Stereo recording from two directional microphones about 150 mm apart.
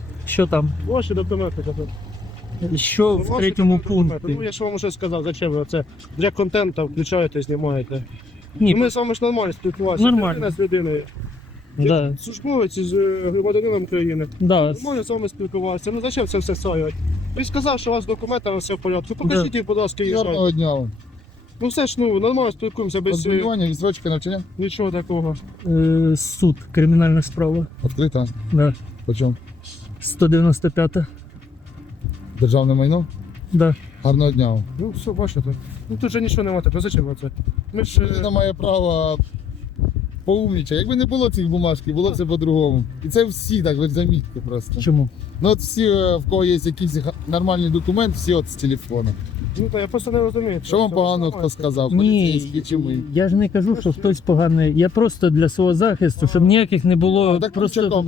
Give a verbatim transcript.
Що там? Ваші документи. Що в третьому пункті? Ну я ж вам вже сказав, зачем ви це для контенту включаєте, знімаєте. Ні. Ми з вами ж нормально спілкувалися. Нормально. З людиною. Да. Службовець із громадянином країни. Да. Нормально з вами спілкувалися. Ну зачем це все сають? Ви сказав, що у вас документи, все в порядку. Покажіть їх, будь ласка, їжджайте. Гарного дня. Ну все ж, ну, нормально спілкуємося без... Розбивання, відсрочки, навчання? Нічого такого. Е, суд, кримінальна справа. Відкрита? Да. По чому? сто дев'яносто п'ята. Державне майно? Да. Гарного дня. Ну все, бачите. Ну тут же нічого немає, то зачем це? Ми ж... Людина має право поумнічати. Якби не було цих бумажки, було це по-другому. І це всі так, ви замітьте просто. Чому? Ну от всі, в кого є якийсь нормальний документ, всі от з телефону. Ну так, я просто не розумію. Що вам погано хто сказав, поліцейські чи ми? Я ж не кажу, що хтось поганий. Я просто для свого захисту, щоб ніяких не було... Так просто...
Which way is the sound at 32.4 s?
45° left (ahead or behind).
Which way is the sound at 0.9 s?
35° left (ahead or behind).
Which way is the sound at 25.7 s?
15° left (ahead or behind).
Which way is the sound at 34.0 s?
45° left (ahead or behind).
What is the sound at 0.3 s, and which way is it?
Speech, 15° left (ahead or behind).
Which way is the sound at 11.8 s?
50° left (ahead or behind).